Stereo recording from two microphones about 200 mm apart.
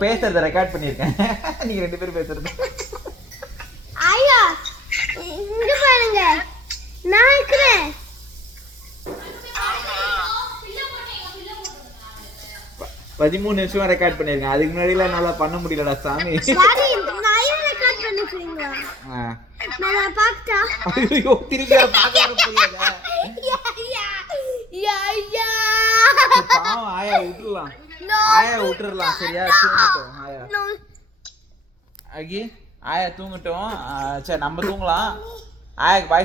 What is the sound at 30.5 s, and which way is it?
Speech, 15° left (ahead or behind).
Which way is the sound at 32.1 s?
15° right (ahead or behind).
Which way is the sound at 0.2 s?
10° right (ahead or behind).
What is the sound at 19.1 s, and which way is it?
A child's voice, 15° right (ahead or behind).